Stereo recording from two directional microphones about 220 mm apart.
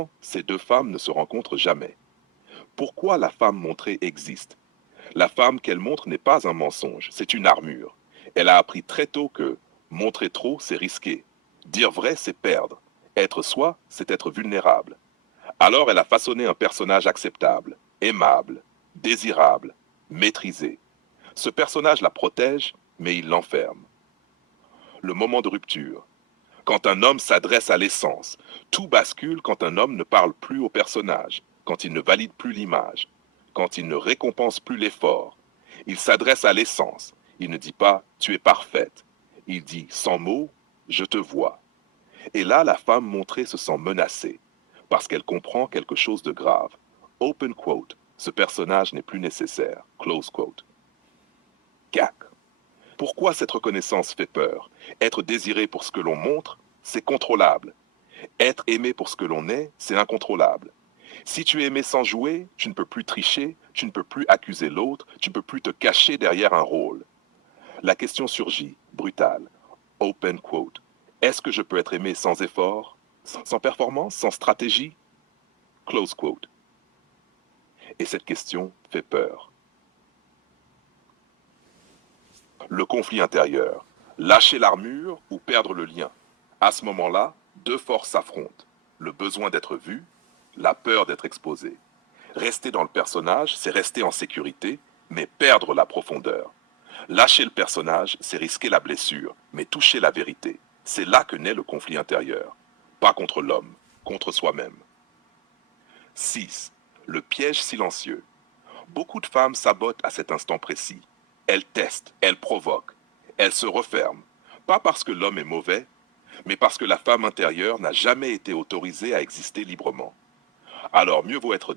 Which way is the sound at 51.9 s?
40° right (ahead or behind).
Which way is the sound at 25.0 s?
40° right (ahead or behind).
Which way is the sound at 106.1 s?
35° right (ahead or behind).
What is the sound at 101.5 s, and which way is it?
Speech, 35° right (ahead or behind).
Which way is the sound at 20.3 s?
40° right (ahead or behind).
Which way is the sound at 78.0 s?
40° right (ahead or behind).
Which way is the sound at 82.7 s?
40° right (ahead or behind).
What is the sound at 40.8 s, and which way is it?
Speech, 40° right (ahead or behind).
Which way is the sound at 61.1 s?
35° right (ahead or behind).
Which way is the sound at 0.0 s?
40° right (ahead or behind).